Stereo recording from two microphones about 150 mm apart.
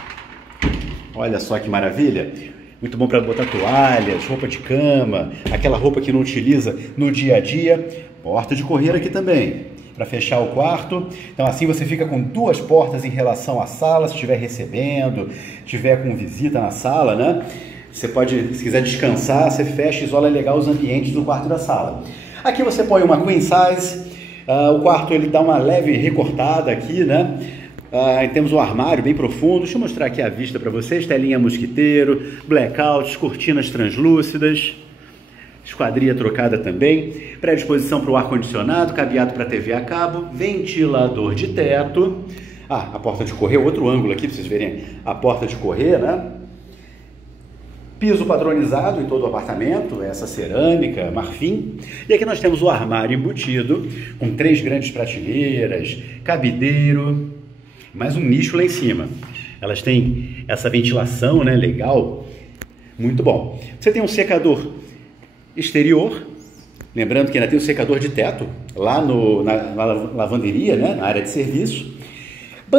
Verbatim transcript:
Olha só que maravilha. Muito bom para botar toalhas, roupa de cama, aquela roupa que não utiliza no dia a dia. Porta de correr aqui também, para fechar o quarto. Então assim você fica com duas portas em relação à sala, se estiver recebendo, estiver com visita na sala, né? Você pode, se quiser descansar, você fecha e isola legal os ambientes do quarto e da sala. Aqui você põe uma queen size, uh, o quarto ele dá uma leve recortada aqui, né? Uh, temos um armário bem profundo. Deixa eu mostrar aqui a vista para vocês. Telinha mosquiteiro, blackouts, cortinas translúcidas, esquadria trocada também, predisposição para o ar-condicionado, cabeado para T V a cabo, ventilador de teto. Ah, a porta de correr, outro ângulo aqui para vocês verem a porta de correr, né? Piso padronizado em todo o apartamento, essa cerâmica, marfim. E aqui nós temos o armário embutido, com três grandes prateleiras, cabideiro, mais um nicho lá em cima. Elas têm essa ventilação, né, legal, muito bom. Você tem um secador exterior, lembrando que ainda tem o secador de teto, lá no, na, na lavanderia, né, na área de serviço.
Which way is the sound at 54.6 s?
15° left (ahead or behind).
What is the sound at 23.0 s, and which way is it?
A man's voice, 15° left (ahead or behind).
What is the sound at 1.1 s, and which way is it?
Speech, 5° left (ahead or behind).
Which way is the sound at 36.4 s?
15° left (ahead or behind).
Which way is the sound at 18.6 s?
10° left (ahead or behind).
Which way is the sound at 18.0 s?
15° left (ahead or behind).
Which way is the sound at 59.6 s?
10° left (ahead or behind).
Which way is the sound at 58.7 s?
25° left (ahead or behind).